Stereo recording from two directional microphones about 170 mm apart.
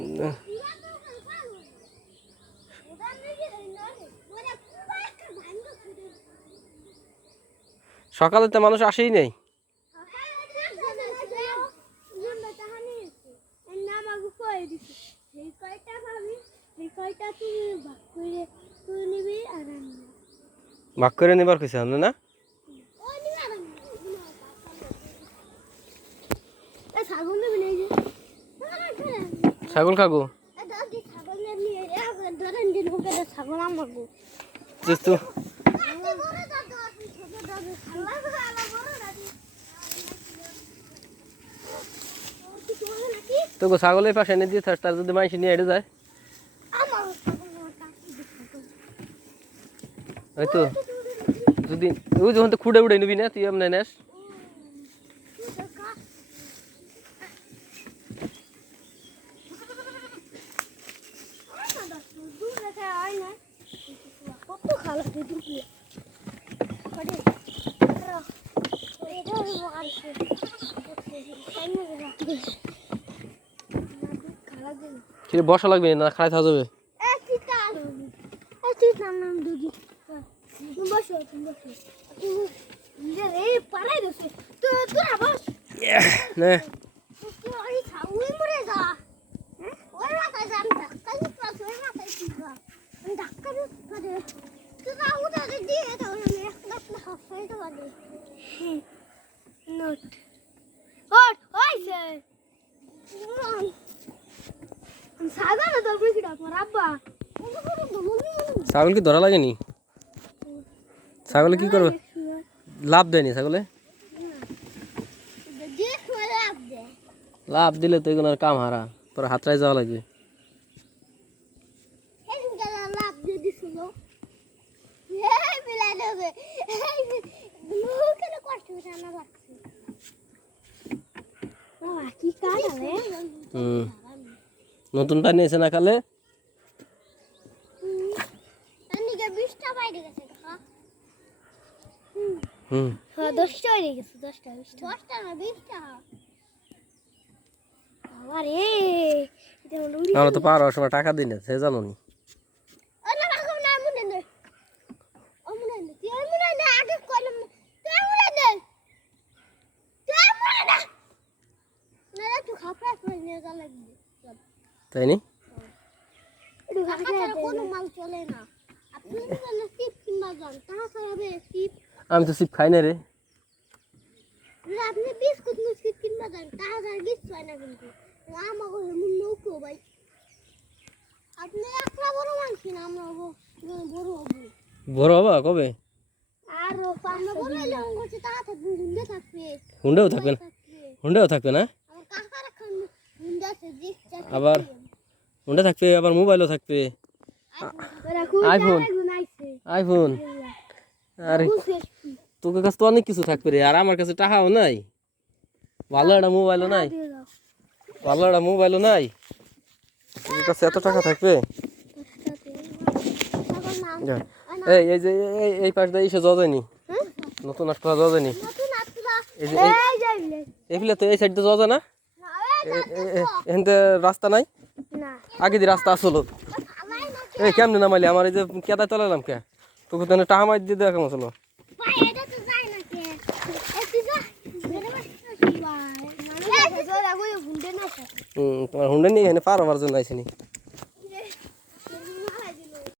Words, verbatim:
সকালে তো মানুষ আসেই নেই। ভাগ করে নিবার কইছে না? ছাগল খাগো তো ছাগলের পাশে এনে দিয়ে তার যদি মাইসে নিয়ে এড়ে যায় তো যদি ওই যখন তো খুঁড়ে উড়ে নিবি না তুই এমন নেস বসা লাগবে না খাই থাকা যাবে ছাগল কি ধরা লাগেনি? ছাগলে কি করবে? লাভ দেয়নি ছাগলে? লাভ দিলে তো এগুলো কাম হারা, পরে হাতরাই যাওয়া লাগবে। হম নতুন পানি এসে না খালে হুম হ্যাঁ দশটা হয়ে গেছে দশটা দশটা না বিশটা আরে আমরা তো পার সময় টাকা দিই না সে জানো নি তাই নি আমি তো সিপ খাই না রে আপনি বিস্কুট মুস্কুট কিনবা যান তাহলে কিছু হয় না কিন্তু আমাকে মন নৌকো ভাই আপনি একটা বড় মানছি না আমরা বড় হব বড় হবা কবে আর আমরা বড় হইলে অঙ্গছে তাতে হুন্ডে থাকবে হুন্ডেও থাকবে না হুন্ডেও থাকবে না আমার কাকার এখন হুন্ডা আছে জিসটা আবার হুন্ডা থাকবে আবার মোবাইলও থাকবে আইফোন আইফোন আরে তোর কাছে তো অনেক কিছু থাকবে রে আর আমার কাছে টাকাও নাই ভালো একটা মোবাইলও নাই ভালো একটা মোবাইলও নাই তোর কাছে এত টাকা থাকবে এই এই যে এই পাশ দিয়ে এসে যাওয়া যায়নি নতুন আসতে যাওয়া যায়নি এইগুলো তো এই সাইড দিয়ে যাওয়া যায় না এখান থেকে রাস্তা নাই আগে দিয়ে রাস্তা আসলো এই কেমনে নামাইলি আমার এই যে কেদায় তোলালাম কে তোকে তো টাকা মার দিয়ে দেওয়া কেমন ছিল হুম তোমার হুন্ডা নিয়ে এখানে পার আমার জন্য আইসিনি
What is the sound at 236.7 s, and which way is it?
Children playing, 45° left (ahead or behind).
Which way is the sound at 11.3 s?
35° left (ahead or behind).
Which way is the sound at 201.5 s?
35° left (ahead or behind).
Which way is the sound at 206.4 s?
35° left (ahead or behind).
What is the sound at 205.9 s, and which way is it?
Speech, 60° left (ahead or behind).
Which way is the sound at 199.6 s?
20° left (ahead or behind).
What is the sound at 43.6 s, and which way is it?
Speech, 20° left (ahead or behind).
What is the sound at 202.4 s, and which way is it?
A child's voice, 20° left (ahead or behind).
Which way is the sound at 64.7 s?
Centre (ahead or behind).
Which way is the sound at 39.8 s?
30° right (ahead or behind).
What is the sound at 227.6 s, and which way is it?
Speech, 25° left (ahead or behind).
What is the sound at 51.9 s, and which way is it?
Speech, 50° right (ahead or behind).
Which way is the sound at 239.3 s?
15° left (ahead or behind).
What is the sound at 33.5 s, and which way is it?
Speech, 10° left (ahead or behind).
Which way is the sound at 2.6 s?
35° left (ahead or behind).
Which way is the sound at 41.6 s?
25° right (ahead or behind).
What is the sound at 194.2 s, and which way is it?
Speech, 35° left (ahead or behind).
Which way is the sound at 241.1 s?
55° right (ahead or behind).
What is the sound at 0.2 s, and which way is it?
Speech, 35° left (ahead or behind).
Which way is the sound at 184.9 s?
40° left (ahead or behind).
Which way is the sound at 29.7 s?
35° left (ahead or behind).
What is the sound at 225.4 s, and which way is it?
Speech, 30° left (ahead or behind).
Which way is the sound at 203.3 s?
65° left (ahead or behind).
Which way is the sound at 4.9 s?
40° left (ahead or behind).